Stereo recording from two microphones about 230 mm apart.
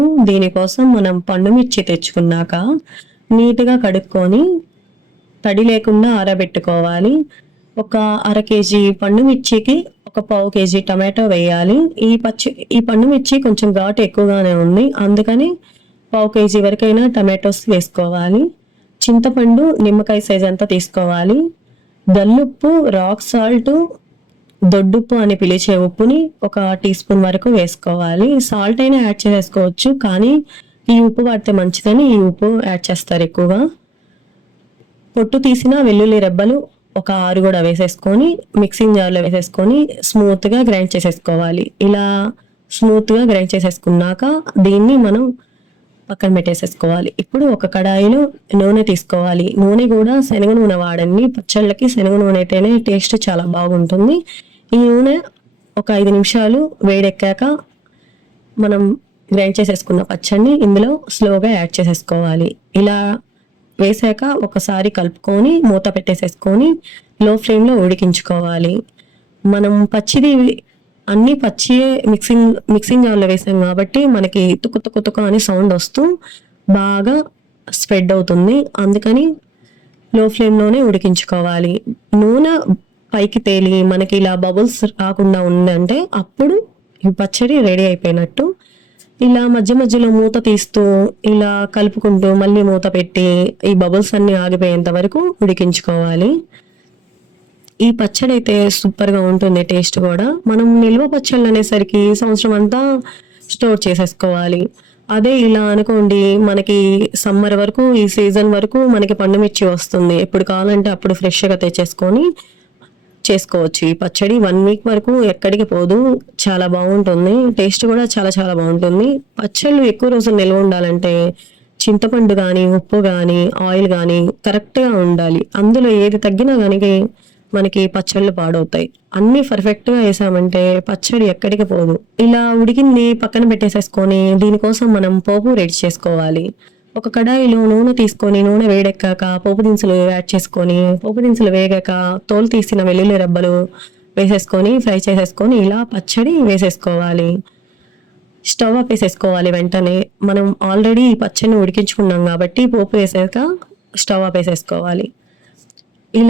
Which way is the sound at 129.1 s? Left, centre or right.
Right.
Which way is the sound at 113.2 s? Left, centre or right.
Right.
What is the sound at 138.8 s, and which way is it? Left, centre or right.
Speech, right.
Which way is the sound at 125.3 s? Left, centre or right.
Right.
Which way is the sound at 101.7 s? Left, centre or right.
Right.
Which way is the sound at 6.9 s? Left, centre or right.
Right.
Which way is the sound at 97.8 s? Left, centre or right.
Right.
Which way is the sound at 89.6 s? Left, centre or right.
Right.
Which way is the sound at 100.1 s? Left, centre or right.
Right.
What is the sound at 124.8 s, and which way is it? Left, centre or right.
Speech, right.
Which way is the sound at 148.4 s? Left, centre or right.
Right.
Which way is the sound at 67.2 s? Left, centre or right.
Right.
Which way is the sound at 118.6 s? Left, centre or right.
Right.